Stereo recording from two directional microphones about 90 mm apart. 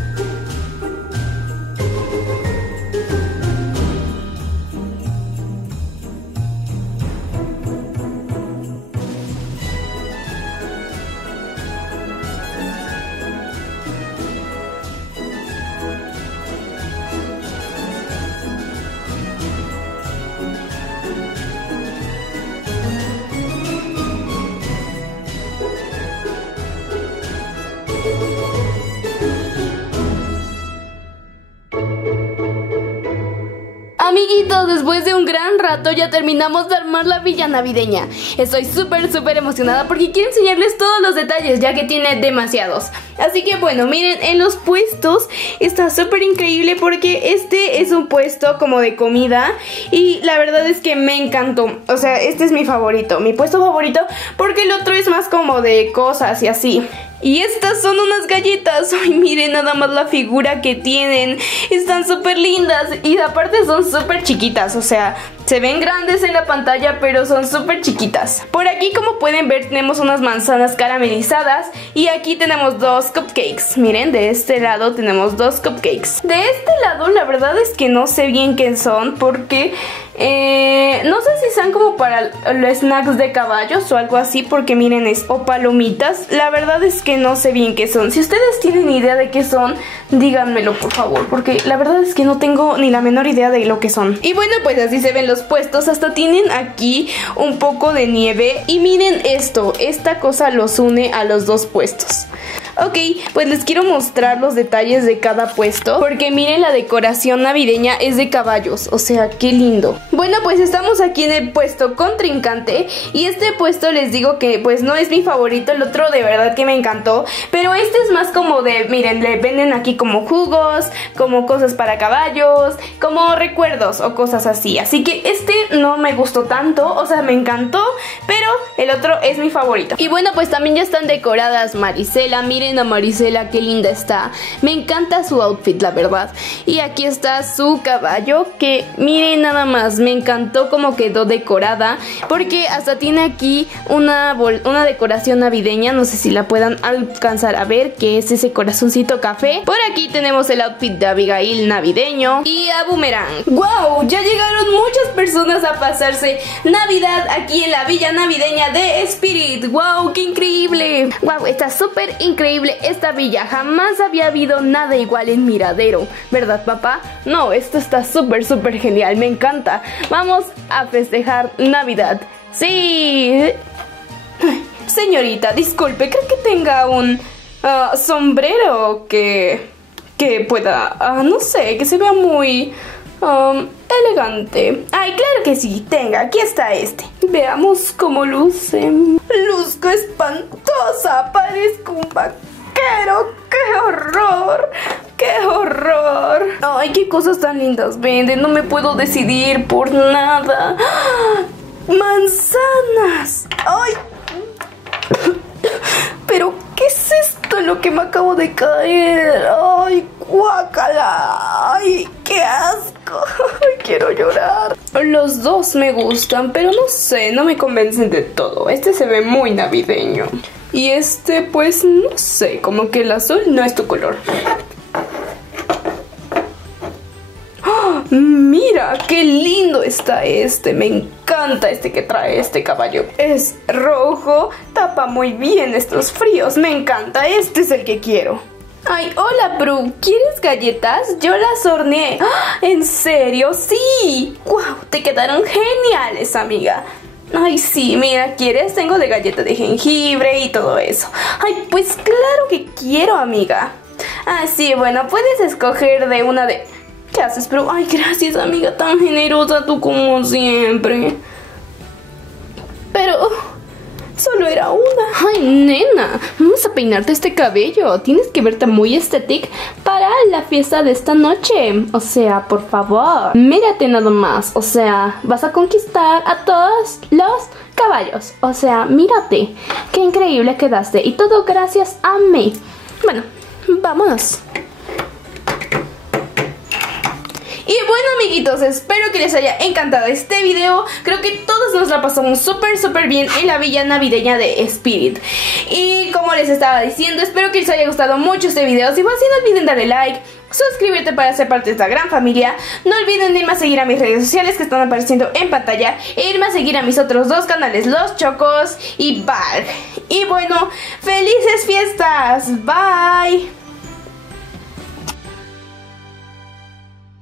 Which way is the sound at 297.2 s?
10° left (ahead or behind).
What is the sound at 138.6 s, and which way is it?
A woman's voice, 10° left (ahead or behind).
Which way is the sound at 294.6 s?
15° left (ahead or behind).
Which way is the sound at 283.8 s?
25° left (ahead or behind).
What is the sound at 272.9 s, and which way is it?
Speech, 5° right (ahead or behind).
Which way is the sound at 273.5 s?
5° left (ahead or behind).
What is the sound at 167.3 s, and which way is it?
Speech, 10° left (ahead or behind).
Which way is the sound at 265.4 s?
Centre (ahead or behind).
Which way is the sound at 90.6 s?
10° left (ahead or behind).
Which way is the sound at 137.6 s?
25° left (ahead or behind).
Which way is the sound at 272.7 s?
20° right (ahead or behind).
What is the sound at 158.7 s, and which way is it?
A woman's voice, 25° left (ahead or behind).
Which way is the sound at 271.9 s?
Centre (ahead or behind).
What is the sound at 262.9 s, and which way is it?
Speech, 20° left (ahead or behind).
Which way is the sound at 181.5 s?
15° left (ahead or behind).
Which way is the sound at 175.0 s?
15° left (ahead or behind).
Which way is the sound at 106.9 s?
5° right (ahead or behind).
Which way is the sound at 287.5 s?
10° left (ahead or behind).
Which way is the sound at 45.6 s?
15° left (ahead or behind).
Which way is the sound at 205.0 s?
15° left (ahead or behind).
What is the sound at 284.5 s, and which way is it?
Tick-tock, 5° left (ahead or behind).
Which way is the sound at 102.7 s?
10° left (ahead or behind).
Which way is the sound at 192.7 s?
10° left (ahead or behind).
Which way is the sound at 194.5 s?
20° left (ahead or behind).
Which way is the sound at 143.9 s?
15° left (ahead or behind).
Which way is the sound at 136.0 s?
30° left (ahead or behind).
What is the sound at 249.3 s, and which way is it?
Speech, 15° left (ahead or behind).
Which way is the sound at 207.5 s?
15° left (ahead or behind).